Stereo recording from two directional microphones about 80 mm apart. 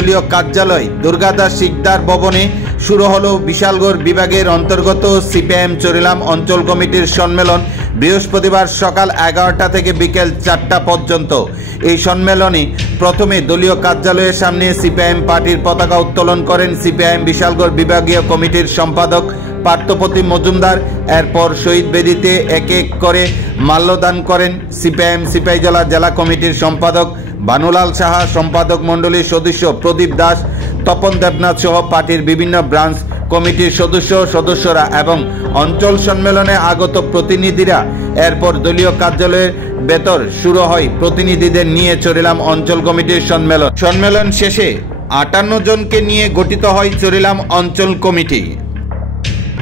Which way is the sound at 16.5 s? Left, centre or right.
Right.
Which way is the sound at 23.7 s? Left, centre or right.
Right.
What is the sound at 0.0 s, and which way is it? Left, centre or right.
A man's voice, right.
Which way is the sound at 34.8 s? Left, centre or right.
Right.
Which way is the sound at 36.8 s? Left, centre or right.
Right.